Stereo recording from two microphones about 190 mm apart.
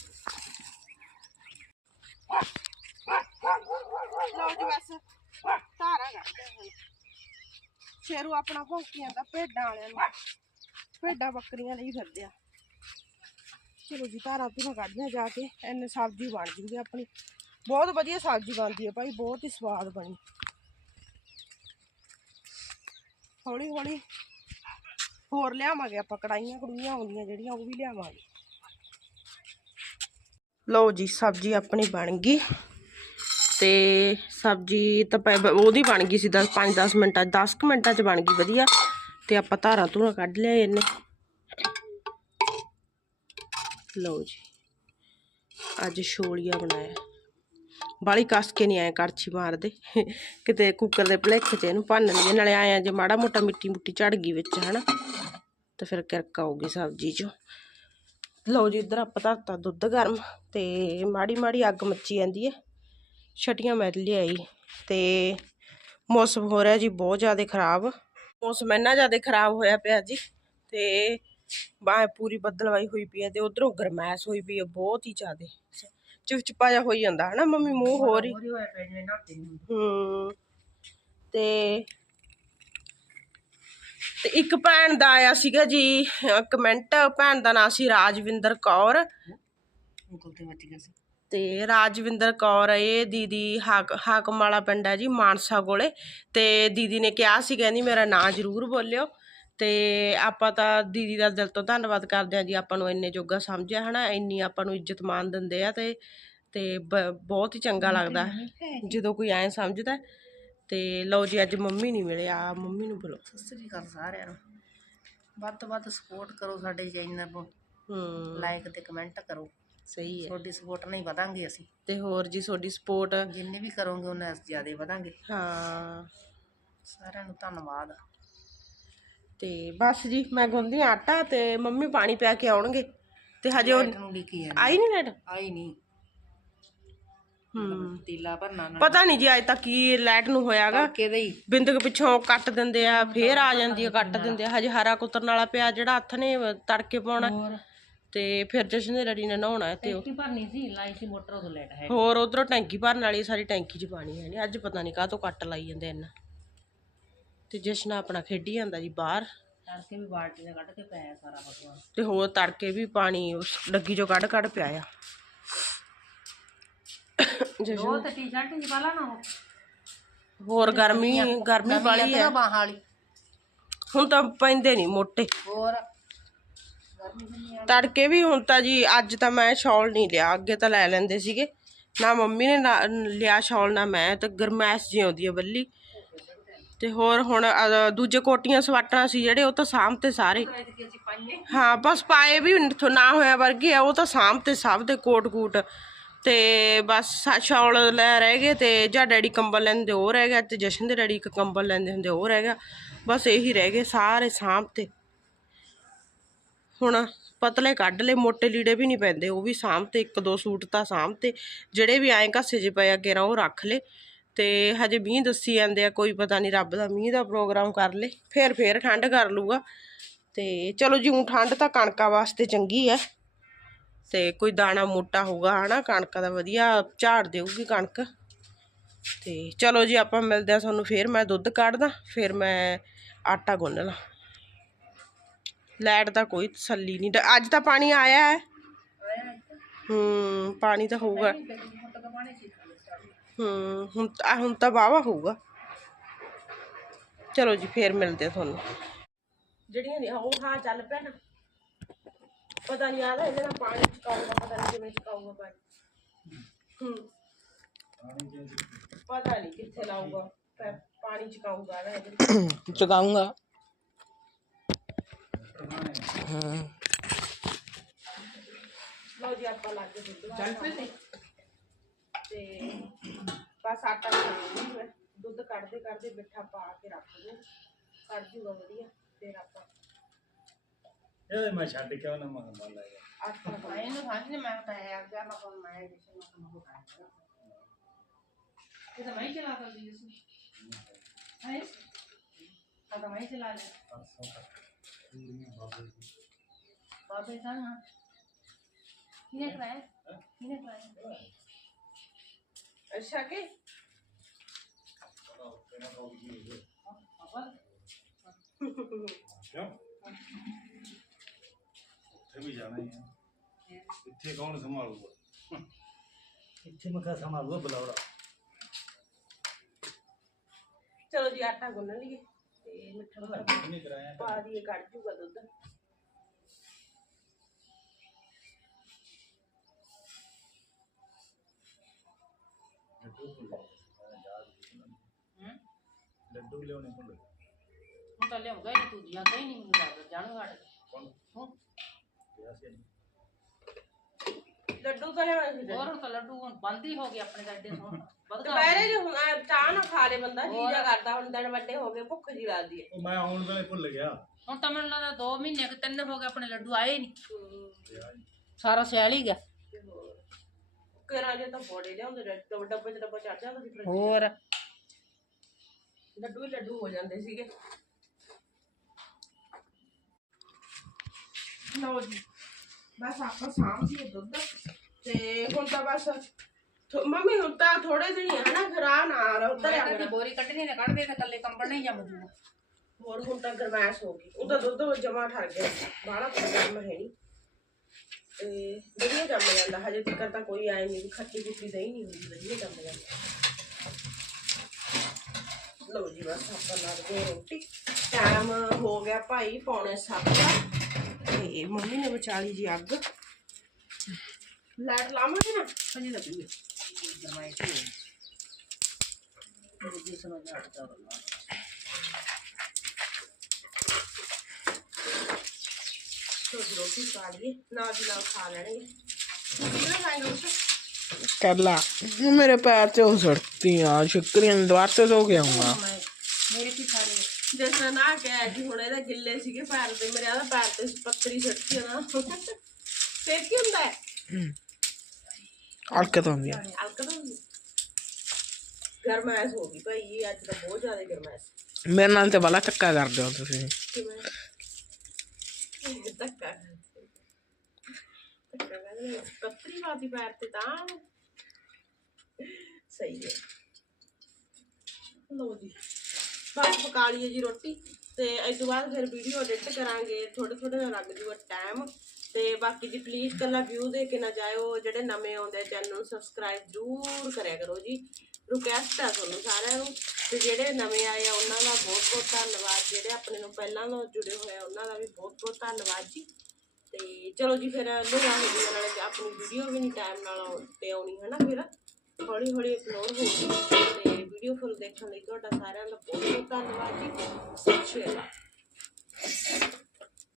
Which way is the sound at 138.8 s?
10° right (ahead or behind).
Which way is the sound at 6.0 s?
20° right (ahead or behind).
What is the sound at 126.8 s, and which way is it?
Speech, 15° left (ahead or behind).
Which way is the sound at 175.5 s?
10° left (ahead or behind).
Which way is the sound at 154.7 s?
Centre (ahead or behind).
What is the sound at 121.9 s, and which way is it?
Speech, 20° right (ahead or behind).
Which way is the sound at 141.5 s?
5° right (ahead or behind).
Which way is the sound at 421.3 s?
5° left (ahead or behind).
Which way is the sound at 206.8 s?
Centre (ahead or behind).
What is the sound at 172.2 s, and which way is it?
A woman's voice, 20° left (ahead or behind).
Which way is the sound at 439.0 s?
15° right (ahead or behind).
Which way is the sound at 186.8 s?
Centre (ahead or behind).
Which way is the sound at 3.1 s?
20° left (ahead or behind).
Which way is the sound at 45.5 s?
Centre (ahead or behind).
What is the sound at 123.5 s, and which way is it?
Speech, 15° left (ahead or behind).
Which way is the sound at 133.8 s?
20° left (ahead or behind).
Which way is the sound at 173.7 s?
10° right (ahead or behind).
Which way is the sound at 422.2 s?
15° left (ahead or behind).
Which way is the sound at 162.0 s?
5° right (ahead or behind).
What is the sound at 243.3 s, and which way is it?
Speech, centre (ahead or behind).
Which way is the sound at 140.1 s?
10° right (ahead or behind).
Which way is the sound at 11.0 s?
20° right (ahead or behind).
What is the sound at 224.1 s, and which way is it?
Speech, 5° right (ahead or behind).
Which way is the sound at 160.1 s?
60° left (ahead or behind).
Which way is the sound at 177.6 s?
5° right (ahead or behind).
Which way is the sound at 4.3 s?
5° right (ahead or behind).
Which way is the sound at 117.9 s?
20° right (ahead or behind).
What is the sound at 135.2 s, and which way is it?
A man's voice, 20° left (ahead or behind).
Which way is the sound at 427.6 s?
5° right (ahead or behind).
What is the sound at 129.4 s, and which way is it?
A woman's voice, 20° right (ahead or behind).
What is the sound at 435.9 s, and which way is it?
Speech, centre (ahead or behind).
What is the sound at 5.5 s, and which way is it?
Bow-wow, 5° right (ahead or behind).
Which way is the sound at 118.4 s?
15° left (ahead or behind).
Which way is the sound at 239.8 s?
5° left (ahead or behind).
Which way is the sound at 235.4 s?
5° right (ahead or behind).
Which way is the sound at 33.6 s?
10° left (ahead or behind).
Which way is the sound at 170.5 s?
5° right (ahead or behind).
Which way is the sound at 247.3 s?
Centre (ahead or behind).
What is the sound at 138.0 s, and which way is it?
A man's voice, 25° left (ahead or behind).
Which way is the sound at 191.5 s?
Centre (ahead or behind).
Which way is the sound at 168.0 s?
20° left (ahead or behind).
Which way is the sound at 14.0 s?
20° right (ahead or behind).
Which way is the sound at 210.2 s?
5° right (ahead or behind).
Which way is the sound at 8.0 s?
10° right (ahead or behind).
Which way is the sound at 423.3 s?
5° right (ahead or behind).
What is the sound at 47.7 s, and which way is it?
Speech, centre (ahead or behind).